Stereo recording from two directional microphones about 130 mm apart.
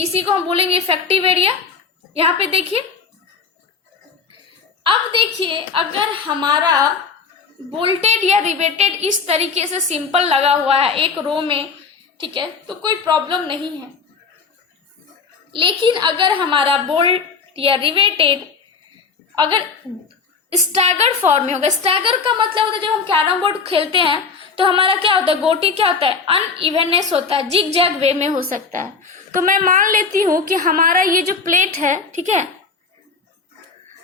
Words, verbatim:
इसी को हम बोलेंगे इफेक्टिव एरिया। यहाँ पे देखिए, अब देखिए अगर हमारा बोल्टेड या रिवेटेड इस तरीके से सिंपल लगा हुआ है एक रो में, ठीक है, तो कोई प्रॉब्लम नहीं है। लेकिन अगर हमारा बोल्ट या रिवेटेड अगर स्टैगर्ड फॉर्म में होगा, स्टैगर का मतलब होता है जब हम कैरम बोर्ड खेलते हैं तो हमारा क्या होता है, गोटी क्या होता है, अनइवननेस होता है, जिग जैग वे में हो सकता है। तो मैं मान लेती हूं कि हमारा ये जो प्लेट है, ठीक है,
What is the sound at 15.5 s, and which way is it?
A woman's voice, 40° right (ahead or behind).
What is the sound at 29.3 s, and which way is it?
A woman's voice, 90° right.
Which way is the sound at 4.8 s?
40° right (ahead or behind).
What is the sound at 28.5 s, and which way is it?
A woman's voice, 75° right (ahead or behind).